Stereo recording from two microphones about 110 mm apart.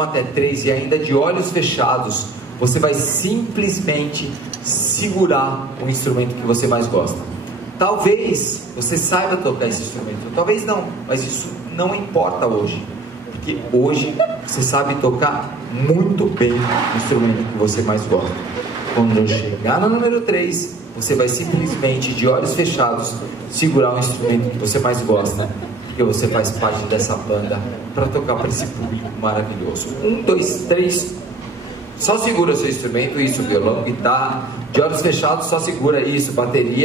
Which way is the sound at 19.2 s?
40° left (ahead or behind).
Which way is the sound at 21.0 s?
40° left (ahead or behind).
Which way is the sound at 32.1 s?
35° left (ahead or behind).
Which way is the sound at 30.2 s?
40° left (ahead or behind).